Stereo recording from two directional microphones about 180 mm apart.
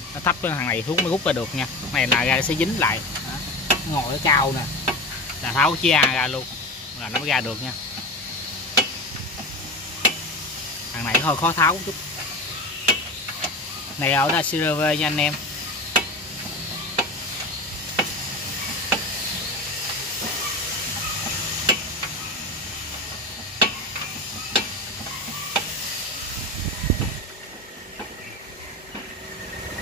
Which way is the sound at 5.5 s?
5° left (ahead or behind).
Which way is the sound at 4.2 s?
20° left (ahead or behind).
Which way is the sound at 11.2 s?
15° left (ahead or behind).